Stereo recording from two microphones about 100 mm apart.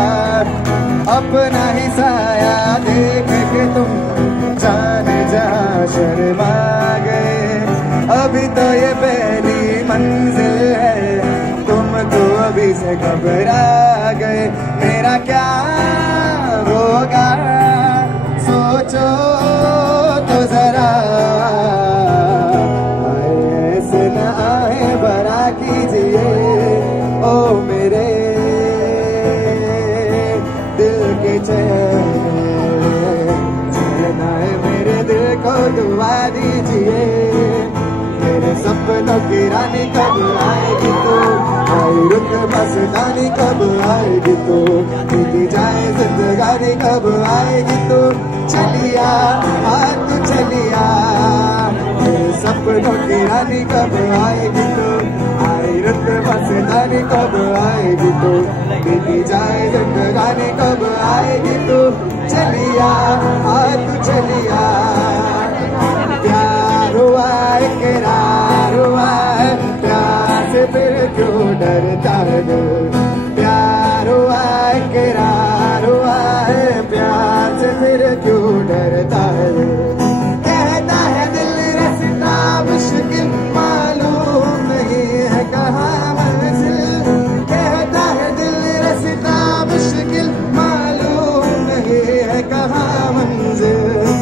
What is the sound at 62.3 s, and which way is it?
Music, 20° left (ahead or behind).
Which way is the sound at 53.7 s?
25° left (ahead or behind).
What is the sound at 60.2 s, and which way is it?
Music, 25° left (ahead or behind).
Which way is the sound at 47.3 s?
25° left (ahead or behind).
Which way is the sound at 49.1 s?
25° left (ahead or behind).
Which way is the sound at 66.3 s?
20° left (ahead or behind).